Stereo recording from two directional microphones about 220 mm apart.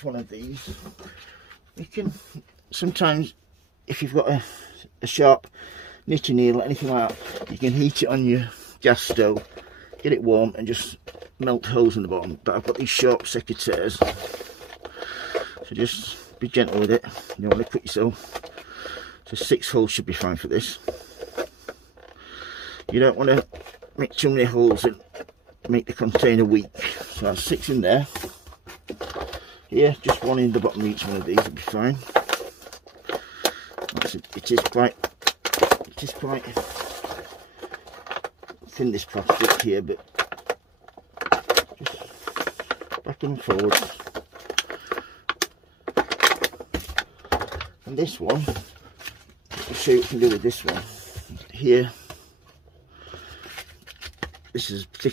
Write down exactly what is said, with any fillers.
one of these. You can sometimes, if you've got a, a sharp knitting needle or anything like that, you can heat it on your gas stove, get it warm and just melt holes in the bottom. But I've got these sharp secateurs, so just be gentle with it. You don't want to cut yourself. So six holes should be fine for this. You don't want to make too many holes and make the container weak. So that's six in there. Here, just one in the bottom of each one of these will be fine. That's it, it is quite, it is quite thin, this plastic here, but just back and forward. And this one, I'll show you what you can do with this one. Here, this is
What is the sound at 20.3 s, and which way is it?
Speech, 50° right (ahead or behind).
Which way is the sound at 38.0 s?
15° right (ahead or behind).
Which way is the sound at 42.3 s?
10° right (ahead or behind).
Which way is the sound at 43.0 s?
35° right (ahead or behind).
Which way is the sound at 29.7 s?
30° right (ahead or behind).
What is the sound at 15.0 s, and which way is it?
Speech, 50° right (ahead or behind).